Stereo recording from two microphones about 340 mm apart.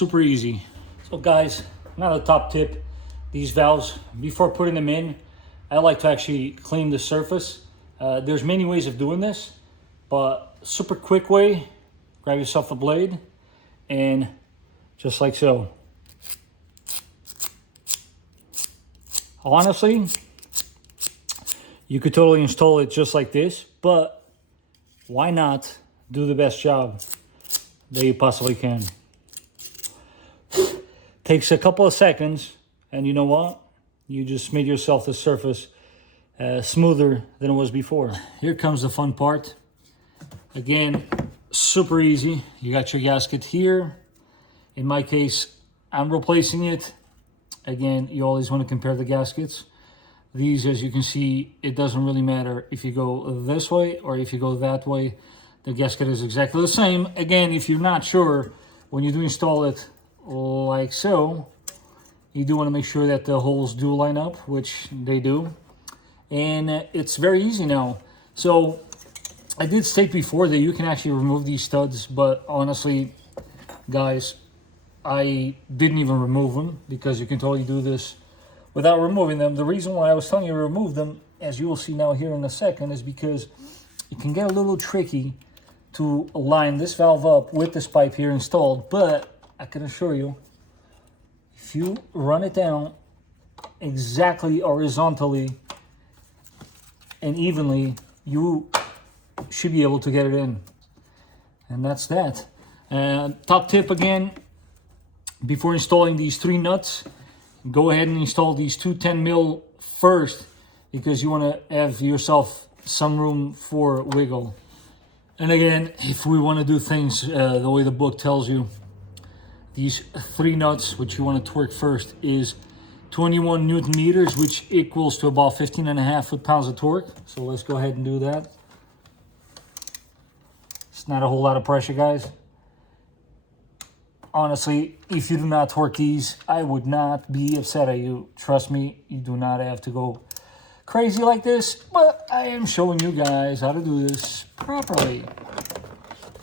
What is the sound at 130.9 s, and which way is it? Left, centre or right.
Speech, centre.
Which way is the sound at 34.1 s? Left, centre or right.
Right.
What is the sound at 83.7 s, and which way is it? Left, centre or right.
Speech, centre.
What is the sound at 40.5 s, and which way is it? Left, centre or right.
Speech, centre.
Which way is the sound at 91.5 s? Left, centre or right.
Centre.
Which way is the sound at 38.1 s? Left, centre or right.
Centre.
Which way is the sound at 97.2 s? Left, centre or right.
Centre.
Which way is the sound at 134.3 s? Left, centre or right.
Centre.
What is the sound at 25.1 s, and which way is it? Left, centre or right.
Speech, right.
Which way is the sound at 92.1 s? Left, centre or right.
Centre.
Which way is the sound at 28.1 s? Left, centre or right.
Right.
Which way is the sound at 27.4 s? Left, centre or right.
Centre.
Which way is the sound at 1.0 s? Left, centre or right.
Centre.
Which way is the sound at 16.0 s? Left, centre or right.
Centre.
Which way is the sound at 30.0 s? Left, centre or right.
Centre.